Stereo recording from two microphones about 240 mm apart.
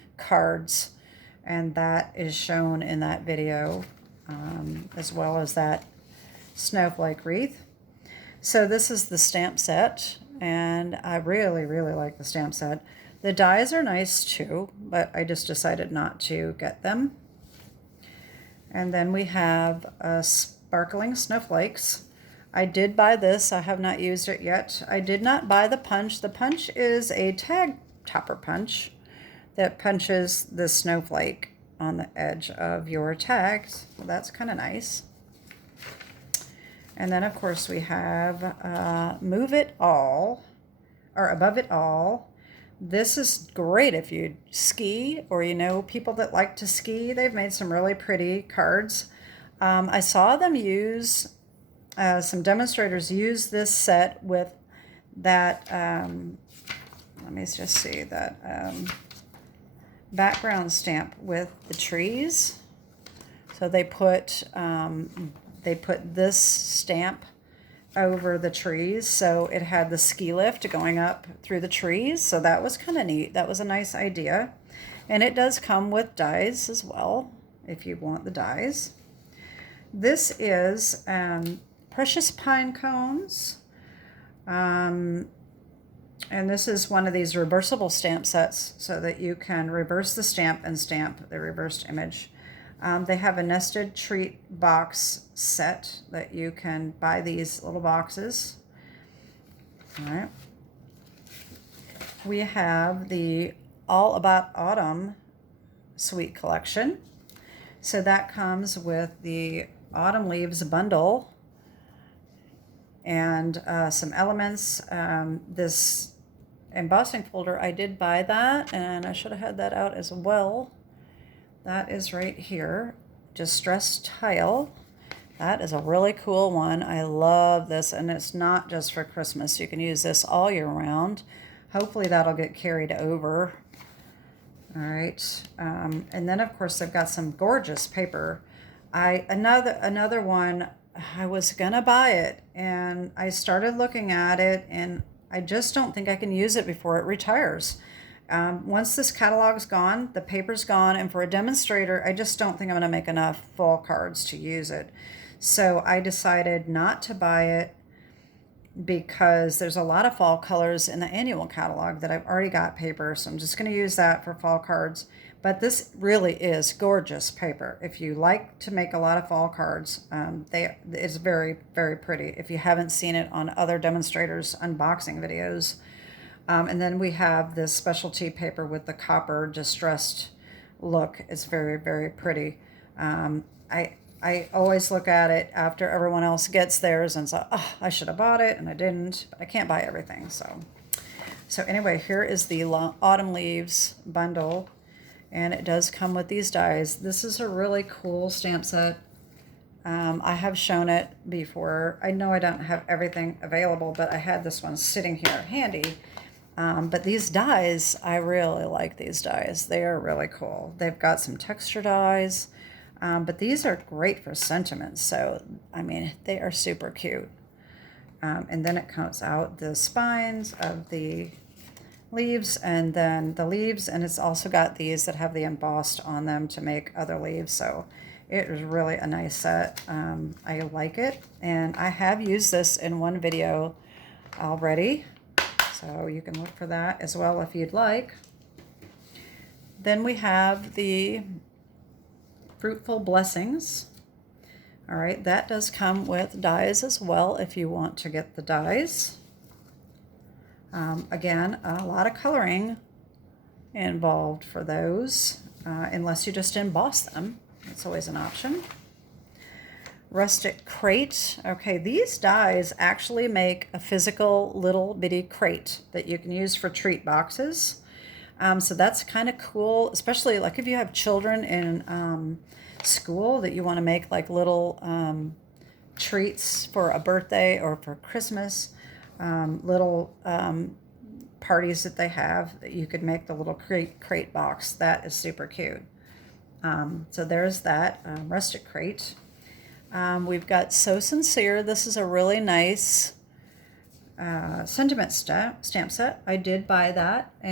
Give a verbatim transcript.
cards, and that is shown in that video, um, as well as that snowflake wreath. So this is the stamp set, and I really, really like the stamp set. The dies are nice too, but I just decided not to get them. And then we have uh, Sparkling Snowflakes. I did buy this. I have not used it yet. I did not buy the punch. The punch is a tag topper punch that punches the snowflake on the edge of your tags. So that's kind of nice. And then, of course, we have uh, Move It All, or Above It All. This is great if you ski, or you know people that like to ski. They've made some really pretty cards. Um, I saw them use, uh, some demonstrators use this set with that, um, let me just see, that um, background stamp with the trees. So they put, um, they put this stamp over the trees, so it had the ski lift going up through the trees, so that was kind of neat. That was a nice idea. And it does come with dies as well, if you want the dies. This is um, Precious Pine Cones, um, and this is one of these reversible stamp sets, so that you can reverse the stamp and stamp the reversed image. Um, they have a nested treat box set that you can buy these little boxes. All right. We have the All About Autumn Sweet Collection. So that comes with the Autumn Leaves bundle and uh, some elements. Um, this embossing folder, I did buy that, and I should have had that out as well. That is right here, Distressed Tile. That is a really cool one. I love this, and it's not just for Christmas. You can use this all year round. Hopefully that'll get carried over. All right, um, and then of course they've got some gorgeous paper. I another another one. I was gonna buy it, and I started looking at it, and I just don't think I can use it before it retires. Um, once this catalog's gone, the paper's gone, and for a demonstrator, I just don't think I'm going to make enough full cards to use it. So I decided not to buy it because there's a lot of fall colors in the annual catalog that I've already got paper, so I'm just going to use that for fall cards. But this really is gorgeous paper. If you like to make a lot of fall cards, um, they it's very, very pretty if you haven't seen it on other demonstrators' unboxing videos. Um, and then we have this specialty paper with the copper distressed look. It's very, very pretty. Um, I I always look at it after everyone else gets theirs and say, oh, I should have bought it, and I didn't. But I can't buy everything. So, so anyway, here is the Autumn Leaves bundle, and it does come with these dies. This is a really cool stamp set. Um, I have shown it before. I know I don't have everything available, but I had this one sitting here handy. Um, but these dies, I really like these dies. They are really cool. They've got some texture dies, um, but these are great for sentiments. So, I mean, they are super cute. Um, and then it comes out the spines of the leaves, and then the leaves, and it's also got these that have the embossed on them to make other leaves. So it is really a nice set. Um, I like it, and I have used this in one video already. So you can look for that as well if you'd like. Then we have the Fruitful Blessings. All right, that does come with dies as well if you want to get the dies. Um, again, a lot of coloring involved for those, uh, unless you just emboss them. That's always an option. Rustic Crate. Okay, these dies actually make a physical little bitty crate that you can use for treat boxes. Um, so that's kind of cool, especially like if you have children in um, school that you want to make like little um, treats for a birthday or for Christmas, um, little um, parties that they have, that you could make the little crate, crate box. That is super cute. Um, so there's that um, Rustic Crate. Um, we've got So Sincere. This is a really nice uh, sentiment stamp, stamp set. I did buy that. And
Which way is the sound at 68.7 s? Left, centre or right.
Centre.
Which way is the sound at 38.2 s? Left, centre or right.
Left.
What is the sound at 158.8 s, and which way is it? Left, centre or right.
Speech, centre.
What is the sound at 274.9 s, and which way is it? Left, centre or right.
Speech, centre.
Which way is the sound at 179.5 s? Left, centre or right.
Centre.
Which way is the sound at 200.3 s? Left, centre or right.
Centre.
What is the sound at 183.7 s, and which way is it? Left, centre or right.
Speech, centre.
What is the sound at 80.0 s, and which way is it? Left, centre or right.
Speech, centre.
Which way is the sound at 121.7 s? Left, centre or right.
Left.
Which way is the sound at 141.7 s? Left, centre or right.
Centre.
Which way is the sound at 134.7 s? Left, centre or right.
Centre.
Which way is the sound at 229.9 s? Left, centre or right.
Left.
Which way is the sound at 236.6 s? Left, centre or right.
Centre.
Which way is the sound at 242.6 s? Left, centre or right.
Centre.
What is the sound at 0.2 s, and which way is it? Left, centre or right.
Speech, centre.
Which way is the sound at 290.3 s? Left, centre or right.
Centre.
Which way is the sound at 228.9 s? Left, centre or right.
Centre.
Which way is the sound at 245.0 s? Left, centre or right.
Centre.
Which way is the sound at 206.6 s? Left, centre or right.
Centre.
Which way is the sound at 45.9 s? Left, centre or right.
Centre.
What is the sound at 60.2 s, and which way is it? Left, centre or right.
Speech, centre.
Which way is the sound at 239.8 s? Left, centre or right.
Centre.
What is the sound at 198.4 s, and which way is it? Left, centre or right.
A woman's voice, left.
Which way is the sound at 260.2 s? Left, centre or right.
Centre.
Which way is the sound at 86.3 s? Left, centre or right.
Centre.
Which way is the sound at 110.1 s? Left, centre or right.
Centre.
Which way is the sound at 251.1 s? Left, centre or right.
Centre.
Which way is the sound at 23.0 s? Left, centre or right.
Centre.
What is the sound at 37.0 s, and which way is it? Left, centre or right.
Speech, centre.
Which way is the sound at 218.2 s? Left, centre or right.
Centre.